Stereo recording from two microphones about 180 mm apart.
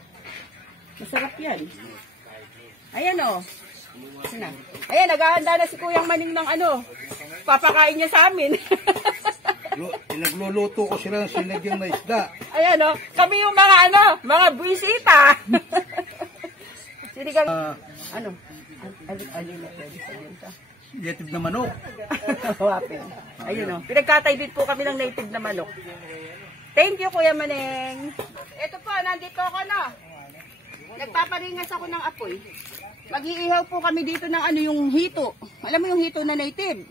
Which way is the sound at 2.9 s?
60° left (ahead or behind).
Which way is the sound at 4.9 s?
25° right (ahead or behind).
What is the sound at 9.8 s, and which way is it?
Speech, centre (ahead or behind).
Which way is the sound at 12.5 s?
30° right (ahead or behind).